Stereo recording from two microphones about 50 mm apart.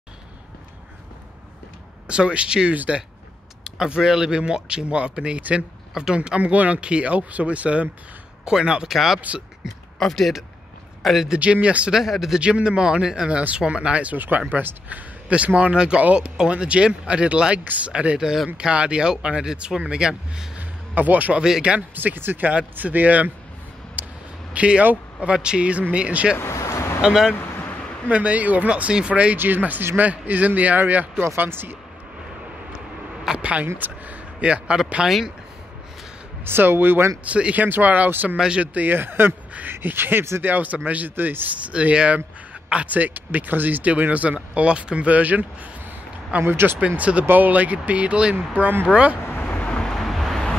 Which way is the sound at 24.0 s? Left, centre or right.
Right.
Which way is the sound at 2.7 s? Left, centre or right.
Right.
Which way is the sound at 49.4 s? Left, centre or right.
Left.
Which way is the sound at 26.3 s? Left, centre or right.
Left.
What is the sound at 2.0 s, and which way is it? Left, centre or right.
Speech, right.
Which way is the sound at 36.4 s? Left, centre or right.
Right.